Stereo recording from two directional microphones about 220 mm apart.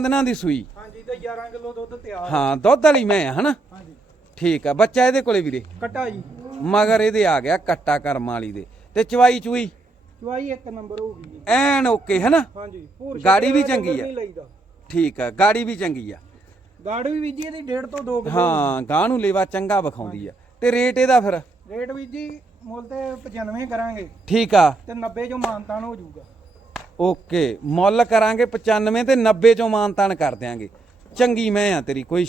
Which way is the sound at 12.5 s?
35° right (ahead or behind).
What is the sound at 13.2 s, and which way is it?
Speech, 5° left (ahead or behind).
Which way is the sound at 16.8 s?
30° right (ahead or behind).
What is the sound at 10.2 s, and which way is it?
Speech, 35° right (ahead or behind).